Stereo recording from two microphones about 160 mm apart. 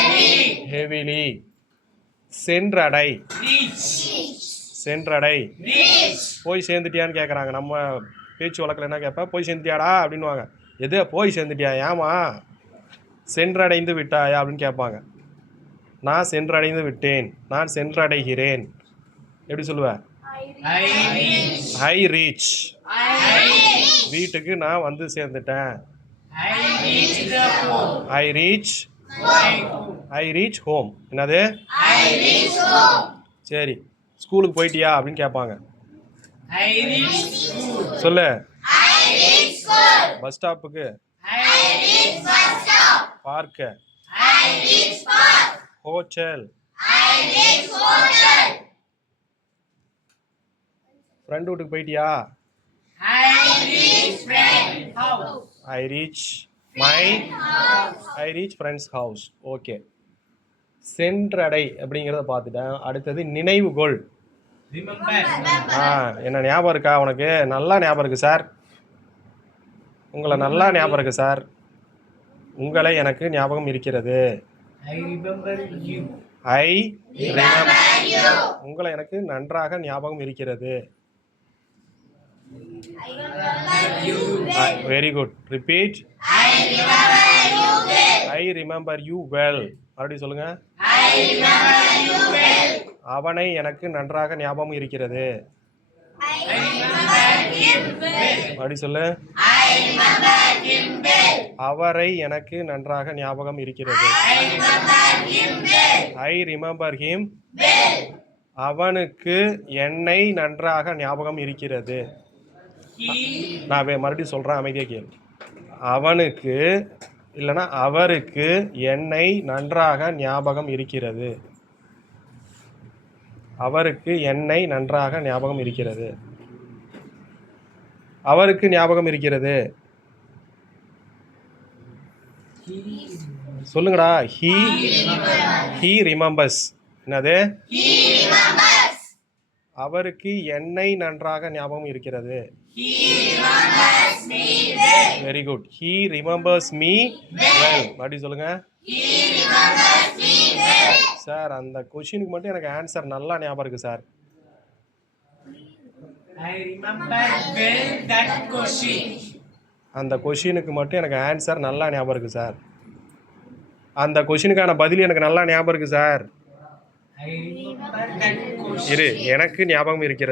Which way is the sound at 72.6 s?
20° right (ahead or behind).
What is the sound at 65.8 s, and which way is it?
A man's voice, 20° right (ahead or behind).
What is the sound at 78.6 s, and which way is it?
A man's voice, 15° right (ahead or behind).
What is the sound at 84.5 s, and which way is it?
A man's voice, 15° right (ahead or behind).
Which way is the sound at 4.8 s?
15° right (ahead or behind).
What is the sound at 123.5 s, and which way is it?
A man's voice, 15° right (ahead or behind).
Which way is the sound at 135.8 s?
20° right (ahead or behind).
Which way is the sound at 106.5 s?
15° right (ahead or behind).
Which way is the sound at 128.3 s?
20° right (ahead or behind).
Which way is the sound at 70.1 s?
20° right (ahead or behind).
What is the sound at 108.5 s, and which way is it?
Speech, 20° right (ahead or behind).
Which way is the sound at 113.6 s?
20° right (ahead or behind).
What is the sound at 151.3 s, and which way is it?
Speech, 20° right (ahead or behind).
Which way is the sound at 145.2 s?
20° right (ahead or behind).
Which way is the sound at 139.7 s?
20° right (ahead or behind).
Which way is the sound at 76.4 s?
20° right (ahead or behind).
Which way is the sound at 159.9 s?
20° right (ahead or behind).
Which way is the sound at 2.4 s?
5° right (ahead or behind).